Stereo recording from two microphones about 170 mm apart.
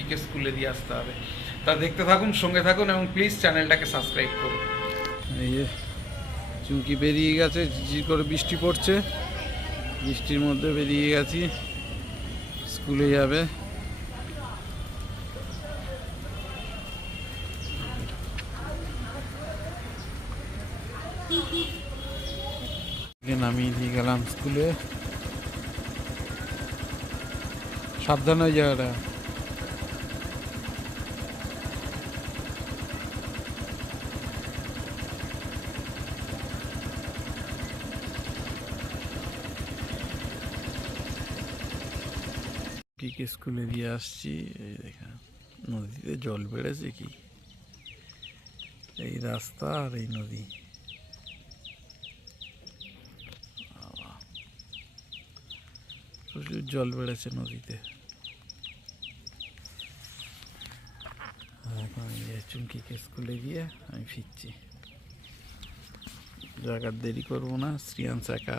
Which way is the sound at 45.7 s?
5° right (ahead or behind).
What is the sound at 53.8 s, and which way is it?
Bird, 5° left (ahead or behind).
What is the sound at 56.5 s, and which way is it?
Speech, 5° right (ahead or behind).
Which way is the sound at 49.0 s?
15° right (ahead or behind).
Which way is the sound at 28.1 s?
5° left (ahead or behind).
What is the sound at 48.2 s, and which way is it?
Bird vocalization, 70° right (ahead or behind).